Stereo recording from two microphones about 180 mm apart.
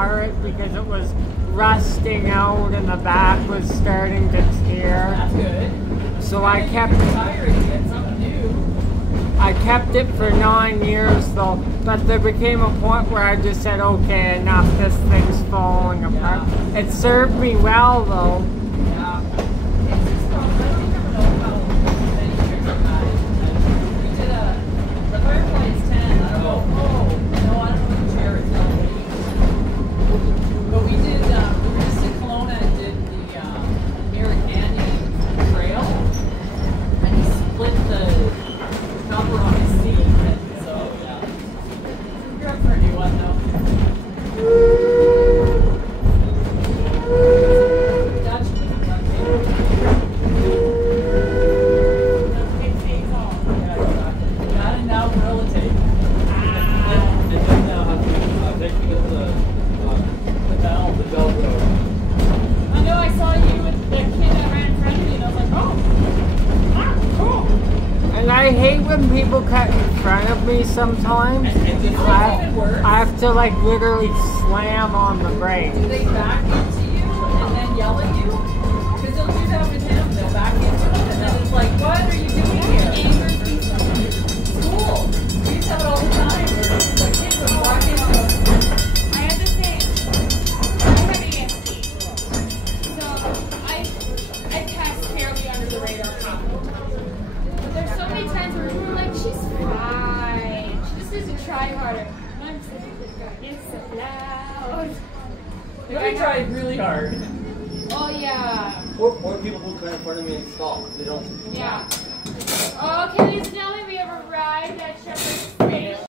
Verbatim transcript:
because it was rusting out and the back was starting to tear. That's good. So I kept I kept it for nine years though, but there became a point where I just said, okay, enough, this thing's falling apart. Yeah. It served me well though. Yeah. Sometimes I, I have to like literally slam on the brakes. Do they back into you and then yell at you? Because they'll do that with him. They'll back into him and then it's like, what are you doing here? School. We used to have it all the time. Like kids would walk into. I have to say, I have A S D, so I I pass fairly under the radar probably. But there's so many times where we're like, she's fine. This is a try harder. I'm so it's so loud. I tried really hard. Oh yeah. Or, or people who come in front of me and stop. They don't. Yeah. Oh, okay, ladies and gentlemen, we have arrived at Shepherd's Station.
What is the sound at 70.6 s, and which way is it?
Speech, 20° left (ahead or behind).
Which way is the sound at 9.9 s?
20° left (ahead or behind).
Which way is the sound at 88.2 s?
10° left (ahead or behind).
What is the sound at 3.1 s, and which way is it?
Speech, 20° left (ahead or behind).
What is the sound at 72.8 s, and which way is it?
Speech, 25° left (ahead or behind).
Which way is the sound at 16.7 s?
20° left (ahead or behind).